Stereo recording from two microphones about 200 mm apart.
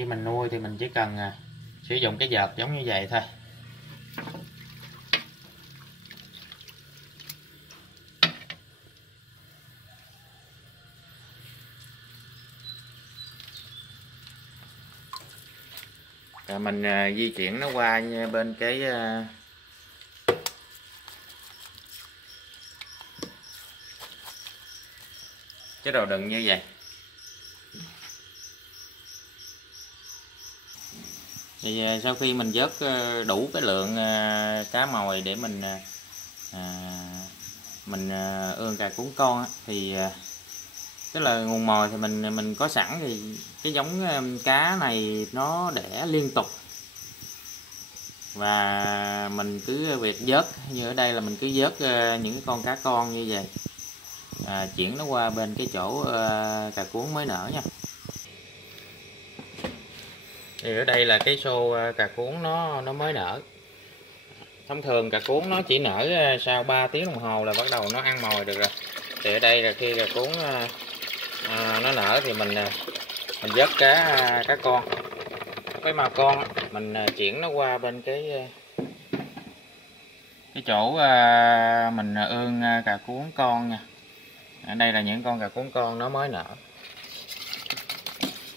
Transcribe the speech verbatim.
Khi mình nuôi thì mình chỉ cần à, sử dụng cái vợt giống như vậy thôi. Rồi mình à, di chuyển nó qua bên cái à, cái đồ đựng như vậy. Thì sau khi mình vớt đủ cái lượng cá mòi để mình à, mình ương cà cuốn con thì tức là nguồn mồi thì mình mình có sẵn, thì cái giống cá này nó đẻ liên tục và mình cứ việc vớt như ở đây là mình cứ vớt những cái con cá con như vậy, à, chuyển nó qua bên cái chỗ cà cuốn mới nở nha. Thì ở đây là cái xô cà cuốn nó nó mới nở. Thông thường cà cuốn nó chỉ nở sau ba tiếng đồng hồ là bắt đầu nó ăn mồi được rồi. Thì ở đây là khi cà cuốn à, nó nở thì mình mình vớt cá cá con, cái màu con mình chuyển nó qua bên cái cái chỗ mình ương cà cuốn con nha. Ở đây là những con cà cuốn con nó mới nở.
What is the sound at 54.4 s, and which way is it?
Speech, 20° left (ahead or behind).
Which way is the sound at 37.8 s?
25° left (ahead or behind).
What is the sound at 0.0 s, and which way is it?
Speech, 15° left (ahead or behind).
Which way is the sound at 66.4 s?
30° left (ahead or behind).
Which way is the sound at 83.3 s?
15° left (ahead or behind).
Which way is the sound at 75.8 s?
30° left (ahead or behind).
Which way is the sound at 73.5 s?
20° left (ahead or behind).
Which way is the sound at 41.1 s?
20° left (ahead or behind).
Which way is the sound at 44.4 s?
15° left (ahead or behind).